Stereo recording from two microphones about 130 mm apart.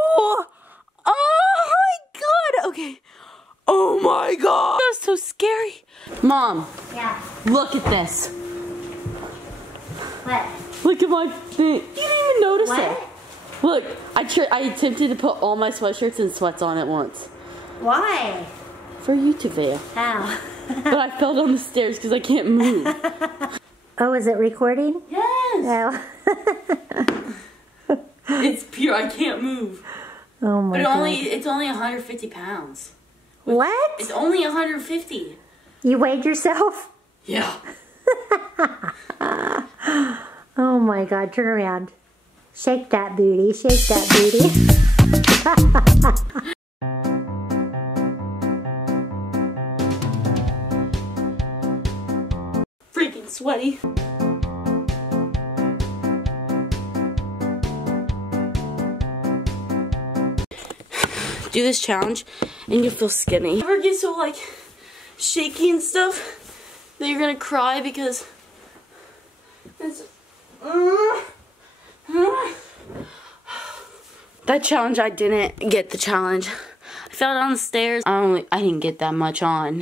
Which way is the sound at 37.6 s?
15° right (ahead or behind).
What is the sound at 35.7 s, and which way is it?
Speech, 15° right (ahead or behind).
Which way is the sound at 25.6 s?
20° right (ahead or behind).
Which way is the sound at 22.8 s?
5° left (ahead or behind).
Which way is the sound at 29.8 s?
20° right (ahead or behind).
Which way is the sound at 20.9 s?
40° right (ahead or behind).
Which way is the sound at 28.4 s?
Centre (ahead or behind).